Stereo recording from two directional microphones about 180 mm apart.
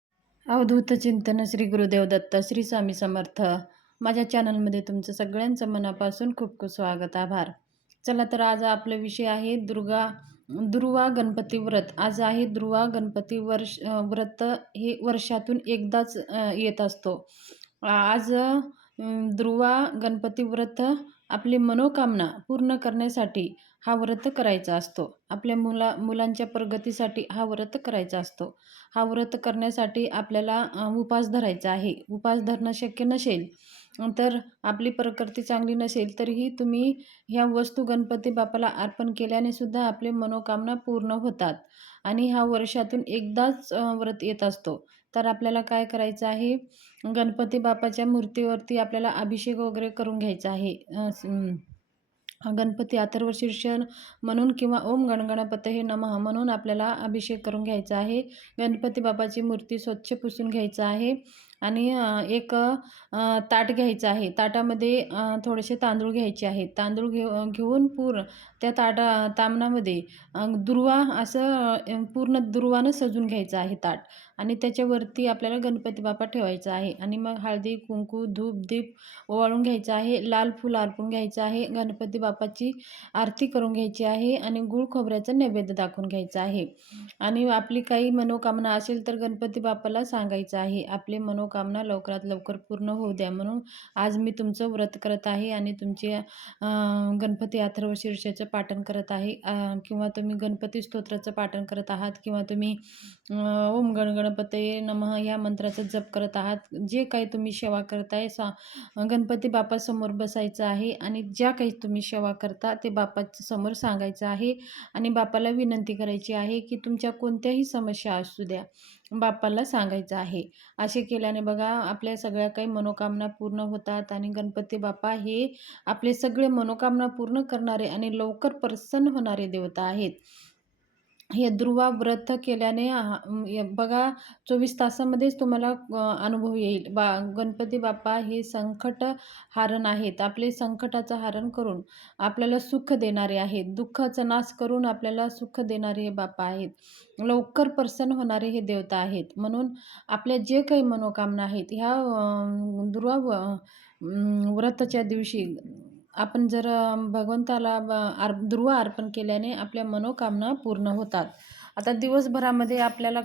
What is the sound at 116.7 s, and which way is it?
A woman's voice, 40° right (ahead or behind).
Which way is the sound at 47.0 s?
40° right (ahead or behind).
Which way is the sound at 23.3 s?
40° right (ahead or behind).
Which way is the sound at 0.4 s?
35° right (ahead or behind).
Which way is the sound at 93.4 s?
40° right (ahead or behind).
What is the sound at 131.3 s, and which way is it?
A woman's voice, 35° right (ahead or behind).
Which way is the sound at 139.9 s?
35° right (ahead or behind).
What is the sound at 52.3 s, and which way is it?
Speech, 40° right (ahead or behind).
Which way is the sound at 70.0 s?
40° right (ahead or behind).